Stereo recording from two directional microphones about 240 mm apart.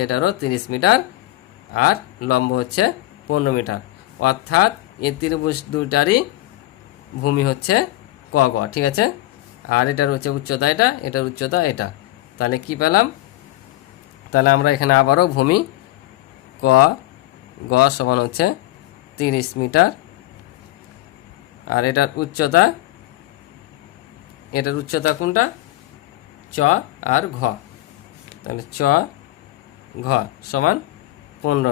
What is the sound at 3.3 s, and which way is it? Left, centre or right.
Speech, left.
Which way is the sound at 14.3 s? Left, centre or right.
Left.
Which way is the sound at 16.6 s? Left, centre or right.
Left.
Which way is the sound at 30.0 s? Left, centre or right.
Left.